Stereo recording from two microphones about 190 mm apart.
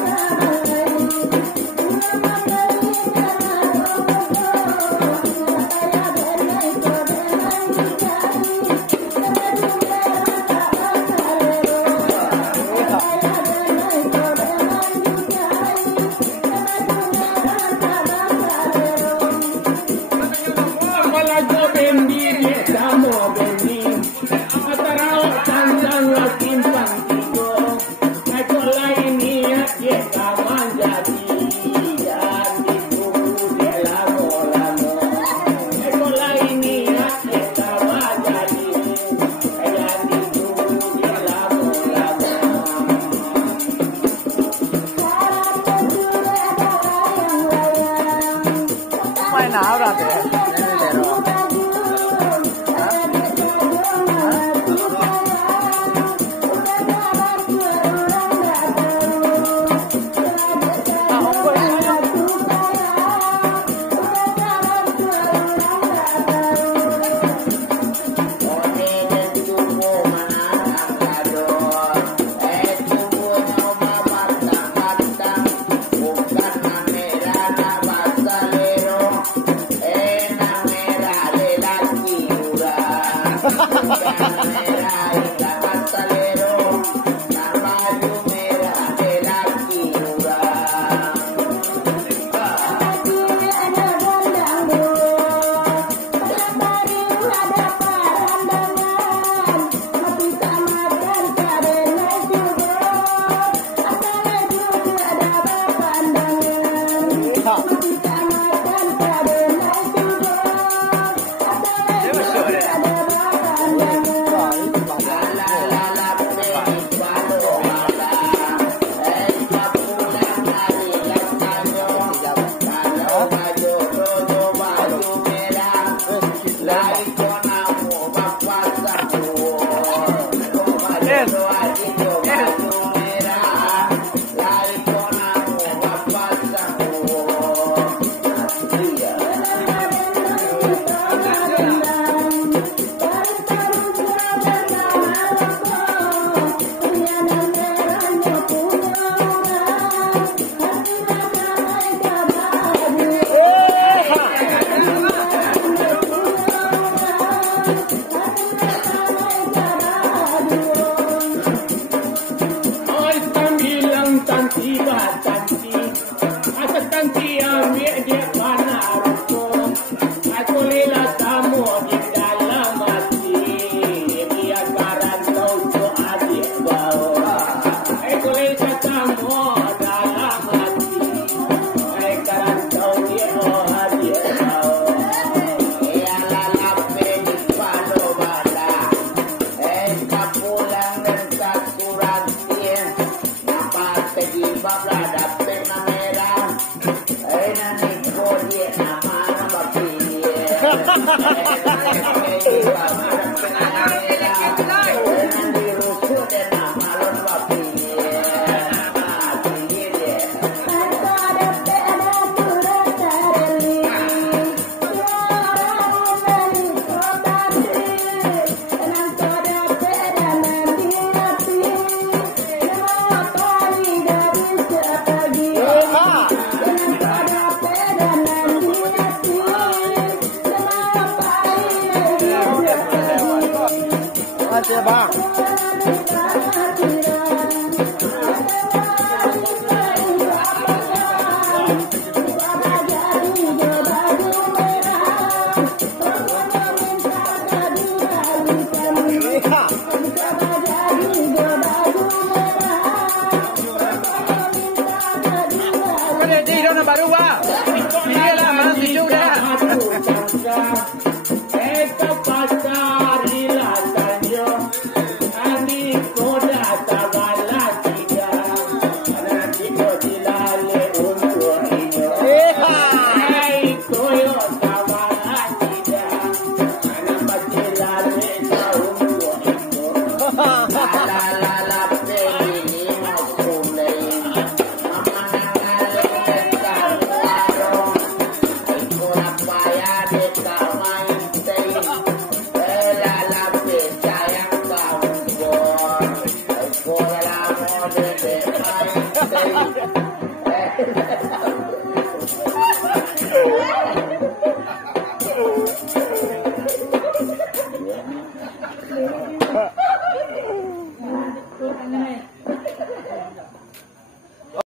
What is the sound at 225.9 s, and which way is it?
Music, 30° left (ahead or behind).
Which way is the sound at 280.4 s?
30° left (ahead or behind).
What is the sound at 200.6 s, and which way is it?
Music, 30° left (ahead or behind).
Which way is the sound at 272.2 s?
30° left (ahead or behind).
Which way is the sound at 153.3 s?
35° left (ahead or behind).